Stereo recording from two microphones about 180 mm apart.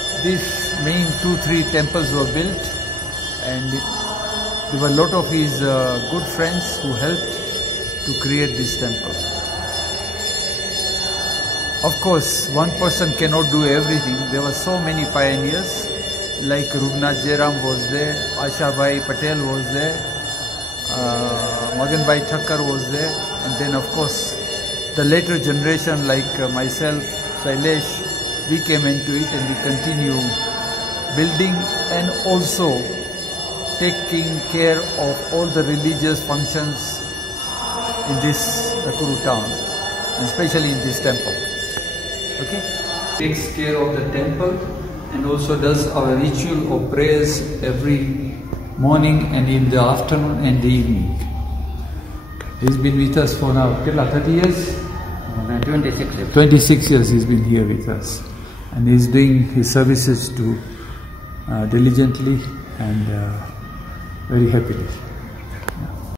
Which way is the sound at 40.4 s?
20° left (ahead or behind).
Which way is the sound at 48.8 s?
25° left (ahead or behind).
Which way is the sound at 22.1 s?
15° left (ahead or behind).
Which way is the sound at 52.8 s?
20° left (ahead or behind).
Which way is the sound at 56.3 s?
25° left (ahead or behind).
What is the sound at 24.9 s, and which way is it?
Speech, 15° left (ahead or behind).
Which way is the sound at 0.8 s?
20° left (ahead or behind).